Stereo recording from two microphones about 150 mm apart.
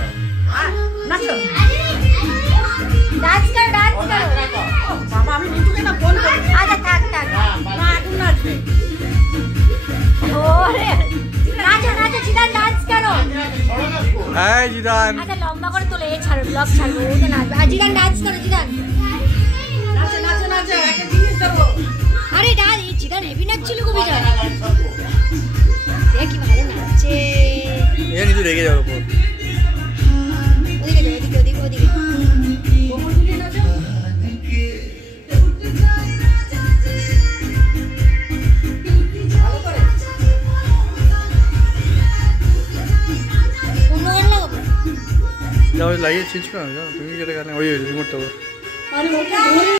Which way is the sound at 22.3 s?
45° right (ahead or behind).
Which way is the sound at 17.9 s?
30° right (ahead or behind).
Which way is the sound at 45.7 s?
5° left (ahead or behind).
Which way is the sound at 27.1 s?
55° right (ahead or behind).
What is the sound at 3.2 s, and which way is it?
Music, 5° left (ahead or behind).